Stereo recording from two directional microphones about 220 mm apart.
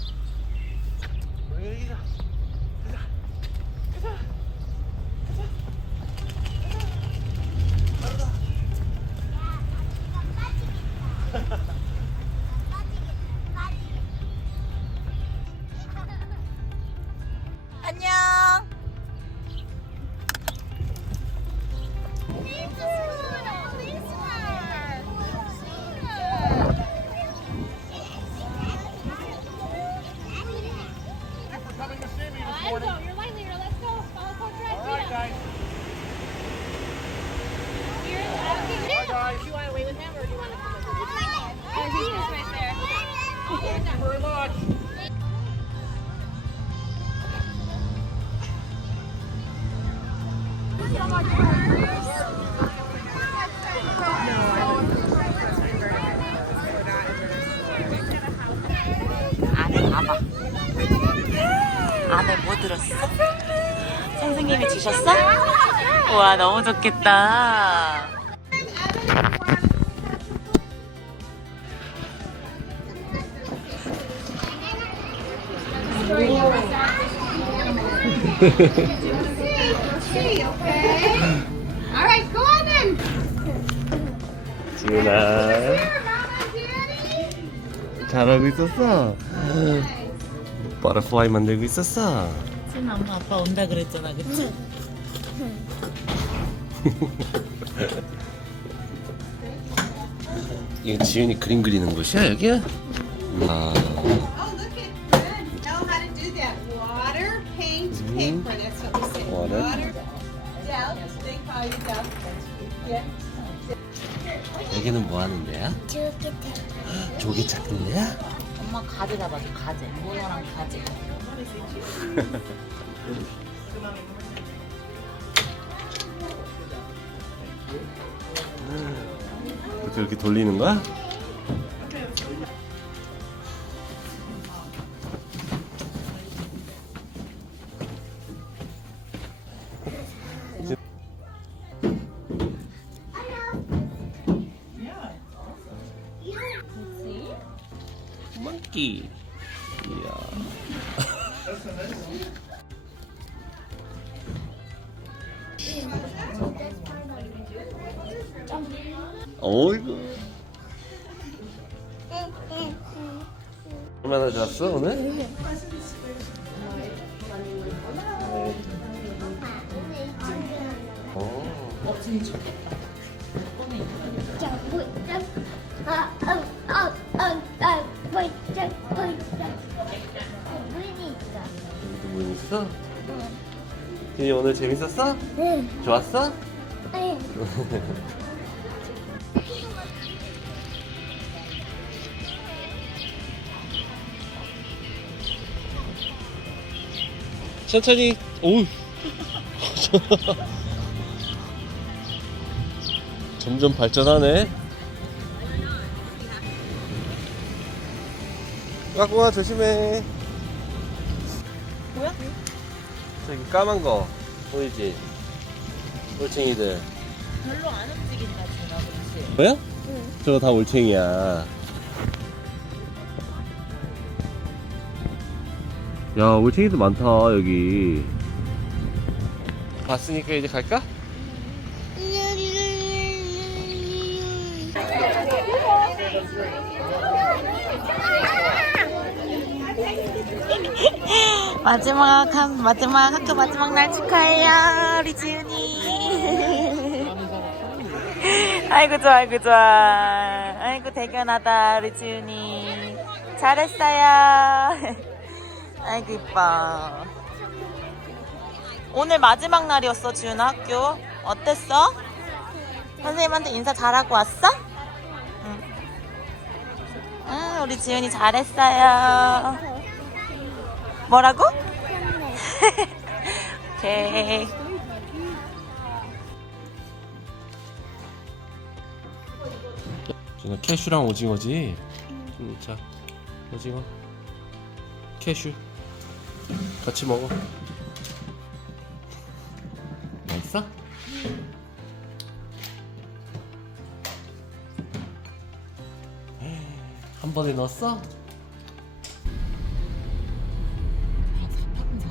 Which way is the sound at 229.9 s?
5° right (ahead or behind).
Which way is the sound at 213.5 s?
15° right (ahead or behind).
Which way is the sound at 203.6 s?
15° right (ahead or behind).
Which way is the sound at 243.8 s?
10° right (ahead or behind).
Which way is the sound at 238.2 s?
Centre (ahead or behind).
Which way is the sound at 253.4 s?
10° right (ahead or behind).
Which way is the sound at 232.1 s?
30° right (ahead or behind).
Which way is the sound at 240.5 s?
30° right (ahead or behind).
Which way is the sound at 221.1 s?
Centre (ahead or behind).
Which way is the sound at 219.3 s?
30° right (ahead or behind).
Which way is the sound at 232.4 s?
35° right (ahead or behind).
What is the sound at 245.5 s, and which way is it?
Music, 20° right (ahead or behind).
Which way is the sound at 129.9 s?
10° right (ahead or behind).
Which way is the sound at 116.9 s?
10° right (ahead or behind).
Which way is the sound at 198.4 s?
50° right (ahead or behind).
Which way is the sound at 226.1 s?
5° right (ahead or behind).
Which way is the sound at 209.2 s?
15° right (ahead or behind).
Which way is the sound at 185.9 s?
10° left (ahead or behind).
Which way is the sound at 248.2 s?
10° right (ahead or behind).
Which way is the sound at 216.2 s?
20° right (ahead or behind).